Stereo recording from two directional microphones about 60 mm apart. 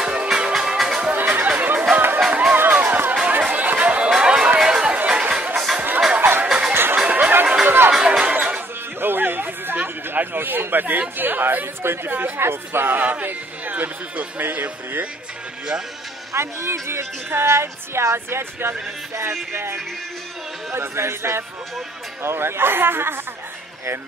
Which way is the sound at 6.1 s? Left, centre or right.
Right.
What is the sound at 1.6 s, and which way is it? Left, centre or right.
Music, right.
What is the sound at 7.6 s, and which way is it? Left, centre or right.
Music, right.